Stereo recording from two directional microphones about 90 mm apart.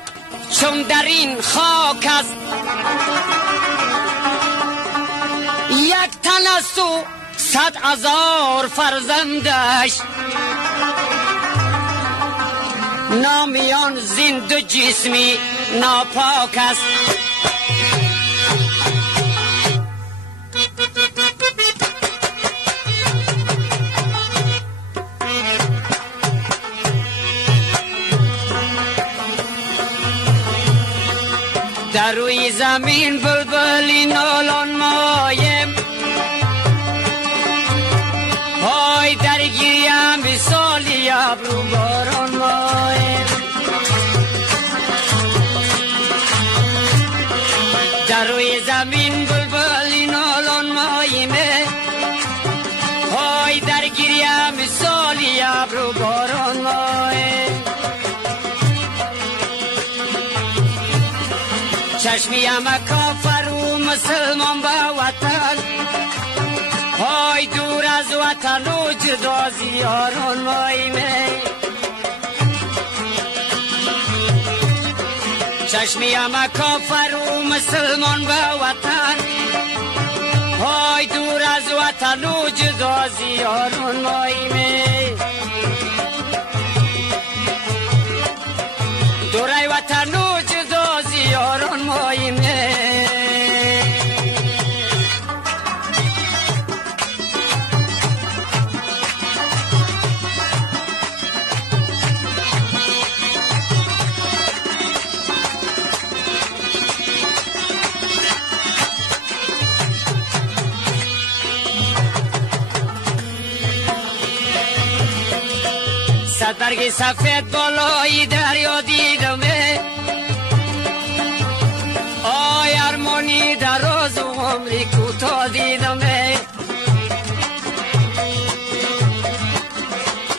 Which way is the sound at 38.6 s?
10° right (ahead or behind).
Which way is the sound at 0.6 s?
5° right (ahead or behind).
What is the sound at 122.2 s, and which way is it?
Music, 5° right (ahead or behind).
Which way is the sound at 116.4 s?
10° left (ahead or behind).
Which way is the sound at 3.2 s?
30° right (ahead or behind).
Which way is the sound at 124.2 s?
Centre (ahead or behind).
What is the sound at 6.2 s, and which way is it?
A man's voice, centre (ahead or behind).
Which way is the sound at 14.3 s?
10° right (ahead or behind).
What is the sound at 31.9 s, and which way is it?
Music, centre (ahead or behind).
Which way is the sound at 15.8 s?
15° right (ahead or behind).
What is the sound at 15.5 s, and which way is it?
Music, 35° right (ahead or behind).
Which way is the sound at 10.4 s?
30° right (ahead or behind).